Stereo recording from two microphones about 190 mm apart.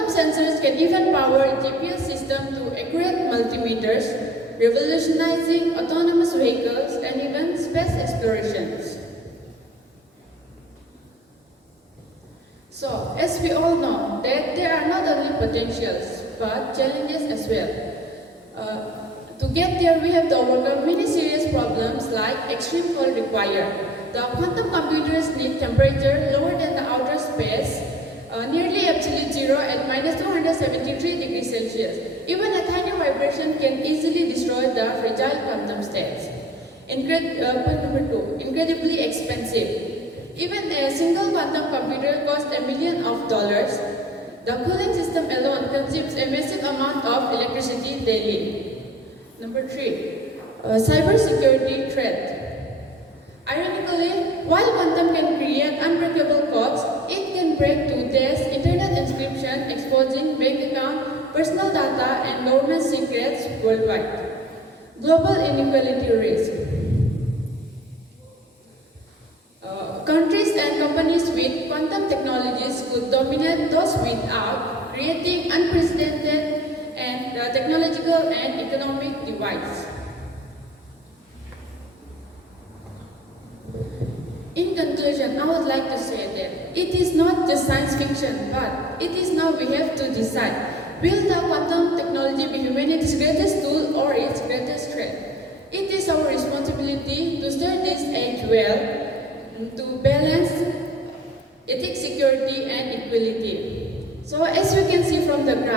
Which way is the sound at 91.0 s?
65° right (ahead or behind).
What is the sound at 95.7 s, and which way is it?
A woman's voice, 60° right (ahead or behind).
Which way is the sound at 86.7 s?
65° right (ahead or behind).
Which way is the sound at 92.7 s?
60° right (ahead or behind).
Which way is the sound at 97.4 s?
60° right (ahead or behind).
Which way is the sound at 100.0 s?
65° right (ahead or behind).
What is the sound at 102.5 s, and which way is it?
A woman's voice, 65° right (ahead or behind).